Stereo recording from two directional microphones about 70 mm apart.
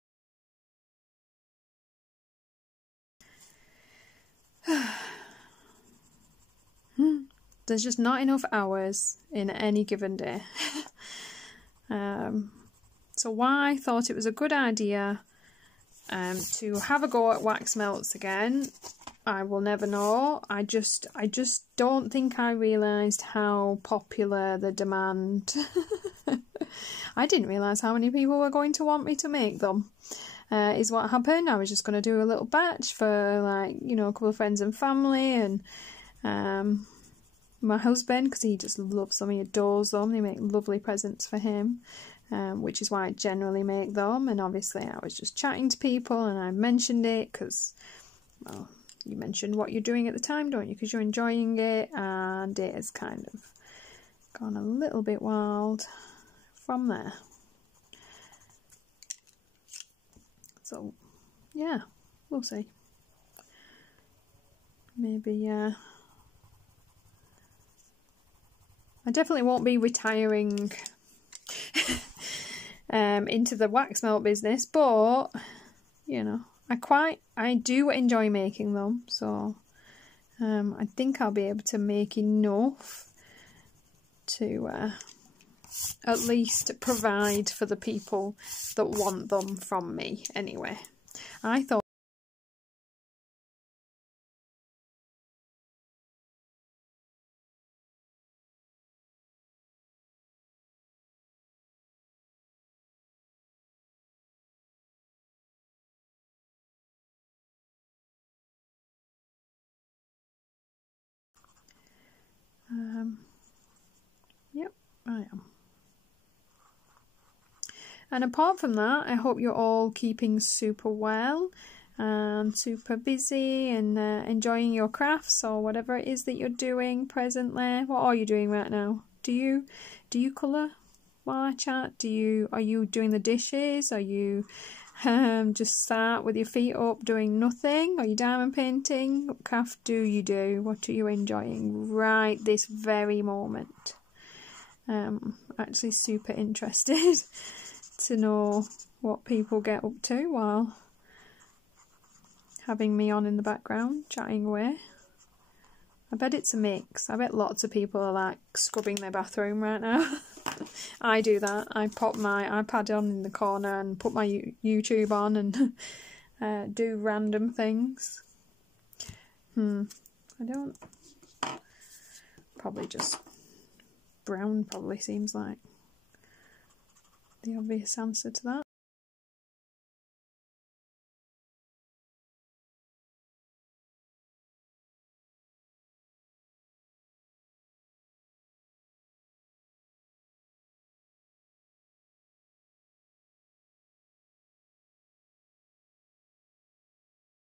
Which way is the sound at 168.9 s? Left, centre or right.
Centre.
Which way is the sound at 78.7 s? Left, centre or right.
Centre.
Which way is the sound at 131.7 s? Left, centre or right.
Left.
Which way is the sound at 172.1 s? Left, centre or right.
Centre.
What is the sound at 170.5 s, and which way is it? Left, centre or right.
Speech, right.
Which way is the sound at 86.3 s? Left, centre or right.
Centre.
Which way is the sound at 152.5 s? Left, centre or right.
Left.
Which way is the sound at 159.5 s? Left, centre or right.
Centre.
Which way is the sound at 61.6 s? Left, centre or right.
Left.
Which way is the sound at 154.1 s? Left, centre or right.
Left.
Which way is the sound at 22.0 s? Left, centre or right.
Left.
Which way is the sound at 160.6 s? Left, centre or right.
Centre.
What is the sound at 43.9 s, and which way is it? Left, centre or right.
Speech, left.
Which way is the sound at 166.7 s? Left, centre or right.
Right.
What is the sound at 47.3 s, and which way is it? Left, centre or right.
Speech, left.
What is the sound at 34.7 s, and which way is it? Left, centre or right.
Speech, left.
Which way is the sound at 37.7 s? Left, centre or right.
Left.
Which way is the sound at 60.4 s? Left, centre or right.
Left.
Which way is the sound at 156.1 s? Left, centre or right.
Left.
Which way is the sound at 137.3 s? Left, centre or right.
Left.